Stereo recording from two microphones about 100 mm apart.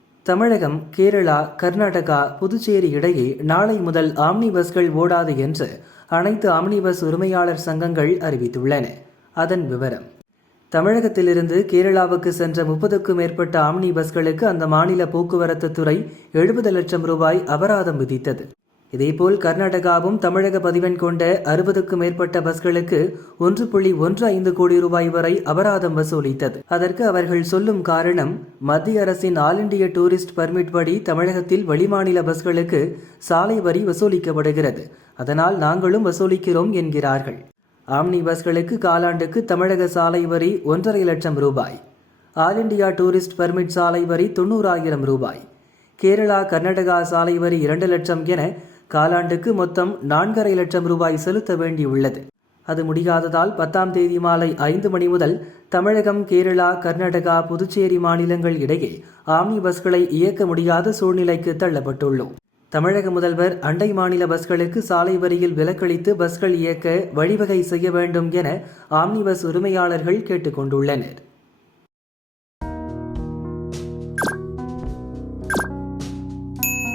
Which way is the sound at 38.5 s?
30° left (ahead or behind).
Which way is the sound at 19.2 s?
35° left (ahead or behind).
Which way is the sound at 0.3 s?
30° left (ahead or behind).